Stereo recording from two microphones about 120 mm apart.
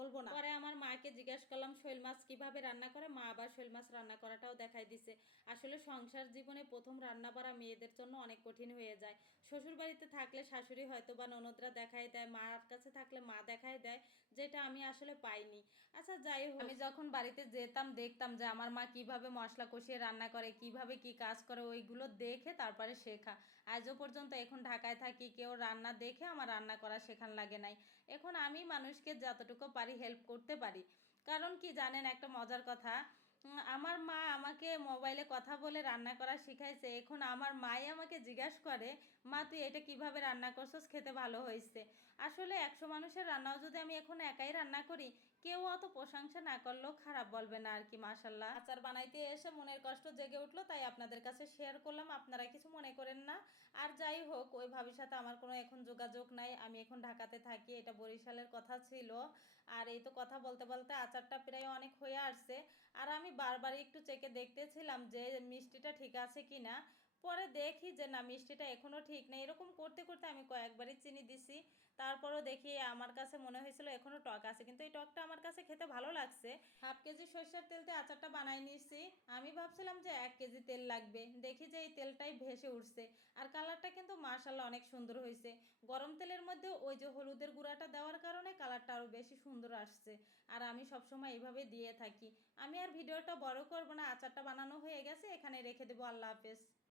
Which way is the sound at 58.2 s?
30° left (ahead or behind).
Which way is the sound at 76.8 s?
30° left (ahead or behind).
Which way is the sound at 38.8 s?
25° left (ahead or behind).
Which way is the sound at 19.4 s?
25° left (ahead or behind).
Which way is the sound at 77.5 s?
30° left (ahead or behind).